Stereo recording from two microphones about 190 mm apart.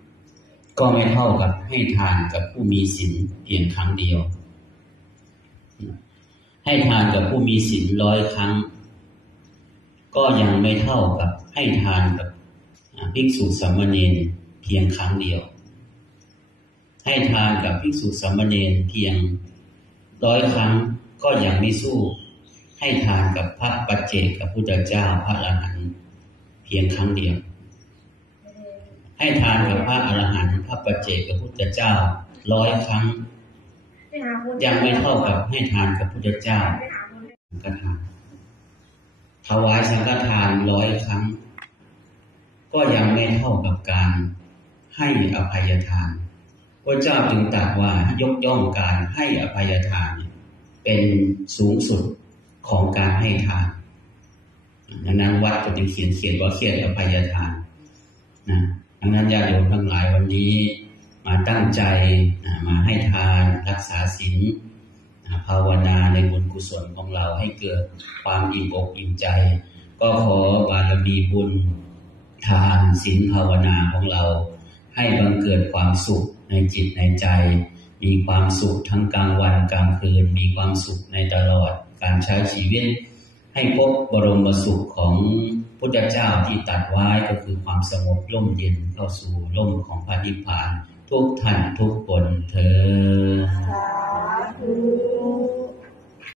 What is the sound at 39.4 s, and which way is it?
A man's voice, 55° left (ahead or behind).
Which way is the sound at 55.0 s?
55° left (ahead or behind).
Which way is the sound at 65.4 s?
55° left (ahead or behind).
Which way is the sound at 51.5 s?
55° left (ahead or behind).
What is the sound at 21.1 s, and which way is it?
A man's voice, 45° left (ahead or behind).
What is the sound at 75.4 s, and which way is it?
Speech, 55° left (ahead or behind).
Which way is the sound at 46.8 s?
55° left (ahead or behind).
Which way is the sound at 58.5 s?
55° left (ahead or behind).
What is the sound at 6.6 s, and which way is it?
Speech, 30° left (ahead or behind).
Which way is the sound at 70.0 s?
55° left (ahead or behind).